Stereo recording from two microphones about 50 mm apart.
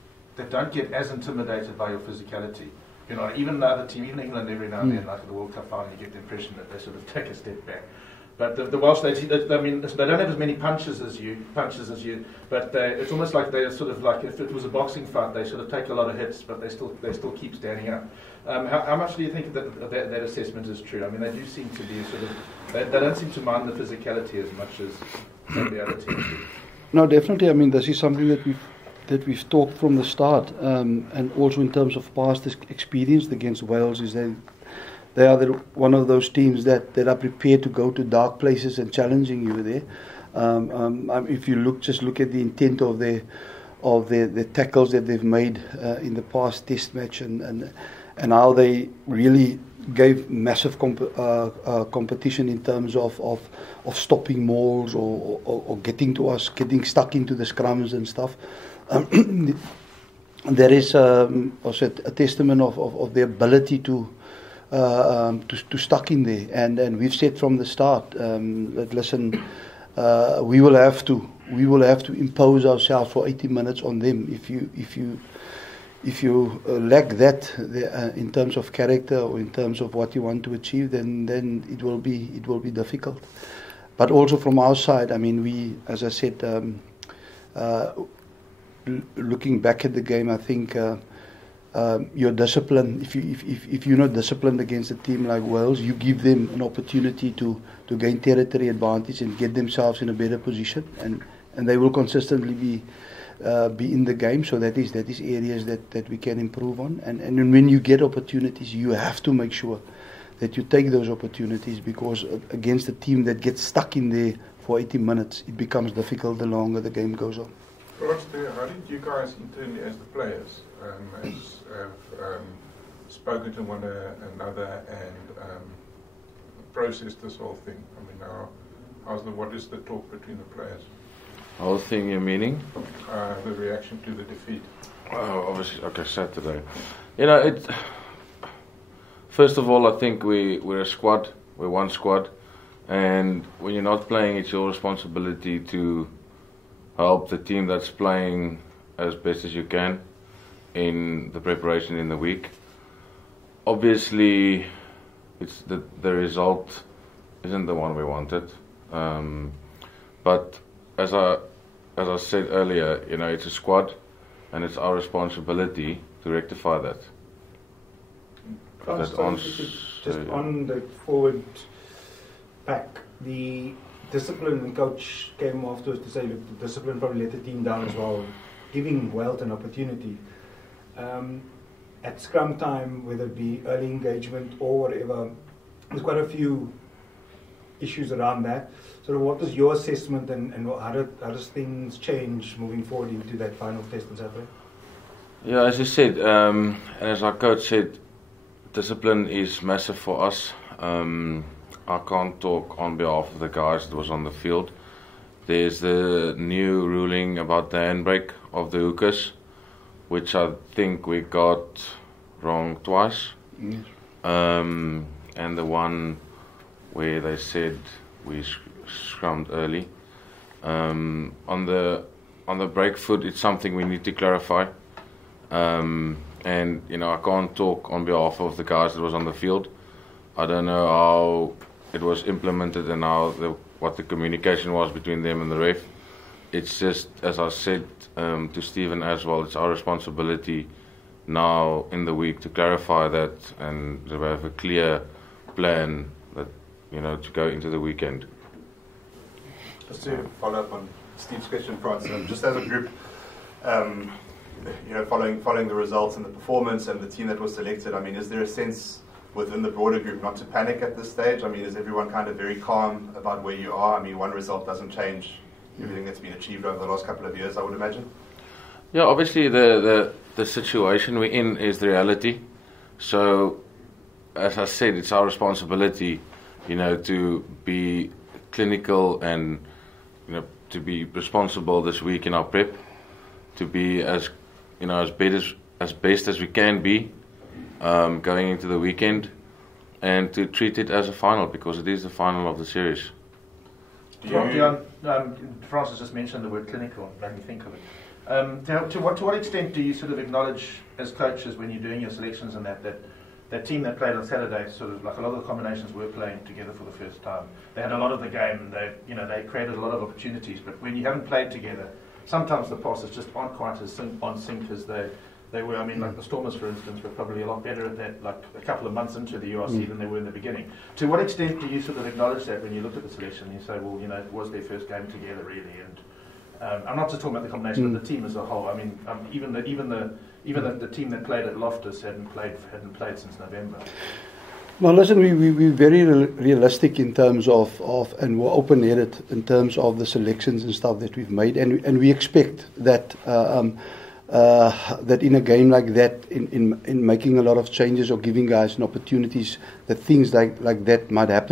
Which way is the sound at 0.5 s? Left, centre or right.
Left.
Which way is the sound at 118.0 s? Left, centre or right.
Centre.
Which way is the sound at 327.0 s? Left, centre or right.
Left.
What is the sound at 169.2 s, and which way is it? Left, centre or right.
Speech, left.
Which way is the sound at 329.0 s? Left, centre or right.
Left.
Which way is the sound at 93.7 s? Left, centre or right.
Right.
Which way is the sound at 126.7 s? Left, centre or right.
Left.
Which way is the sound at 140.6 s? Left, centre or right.
Left.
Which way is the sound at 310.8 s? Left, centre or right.
Left.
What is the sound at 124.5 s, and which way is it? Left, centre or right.
A man's voice, left.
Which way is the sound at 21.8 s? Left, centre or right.
Right.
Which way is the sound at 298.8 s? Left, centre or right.
Left.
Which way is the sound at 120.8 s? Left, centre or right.
Left.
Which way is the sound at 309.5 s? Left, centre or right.
Left.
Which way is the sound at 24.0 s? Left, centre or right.
Left.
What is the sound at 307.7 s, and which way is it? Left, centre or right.
Speech, left.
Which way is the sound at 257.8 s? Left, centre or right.
Right.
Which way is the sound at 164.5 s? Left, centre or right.
Left.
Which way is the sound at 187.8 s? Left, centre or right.
Right.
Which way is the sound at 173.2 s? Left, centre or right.
Right.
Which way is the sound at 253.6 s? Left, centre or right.
Right.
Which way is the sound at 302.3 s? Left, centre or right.
Left.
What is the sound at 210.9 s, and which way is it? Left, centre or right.
Speech, left.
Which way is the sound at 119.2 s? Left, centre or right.
Left.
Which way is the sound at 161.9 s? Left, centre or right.
Left.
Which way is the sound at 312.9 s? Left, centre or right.
Left.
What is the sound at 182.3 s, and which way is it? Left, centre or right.
Speech, centre.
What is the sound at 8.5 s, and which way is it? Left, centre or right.
A man's voice, left.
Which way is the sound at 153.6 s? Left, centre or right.
Left.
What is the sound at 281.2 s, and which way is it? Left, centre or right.
Speech, left.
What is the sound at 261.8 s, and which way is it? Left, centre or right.
A man's voice, right.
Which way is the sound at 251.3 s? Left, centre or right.
Right.